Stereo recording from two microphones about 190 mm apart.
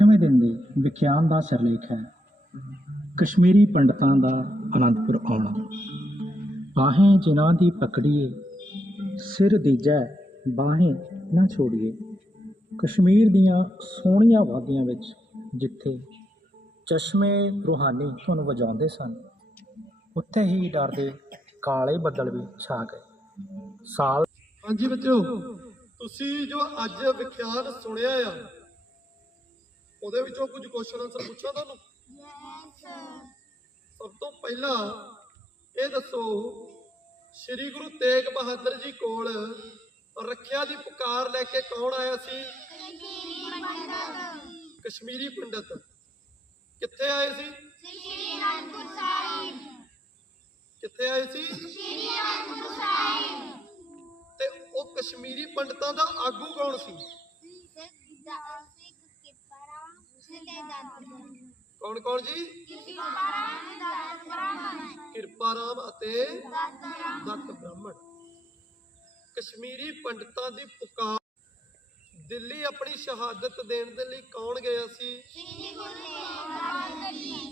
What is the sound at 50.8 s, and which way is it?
A man's voice, 10° right (ahead or behind).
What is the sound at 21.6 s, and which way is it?
A man's voice, 15° right (ahead or behind).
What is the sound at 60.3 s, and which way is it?
Child singing, 5° left (ahead or behind).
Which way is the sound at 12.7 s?
45° right (ahead or behind).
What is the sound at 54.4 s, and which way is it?
Speech, 5° right (ahead or behind).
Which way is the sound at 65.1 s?
10° right (ahead or behind).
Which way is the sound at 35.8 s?
10° right (ahead or behind).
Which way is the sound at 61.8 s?
10° right (ahead or behind).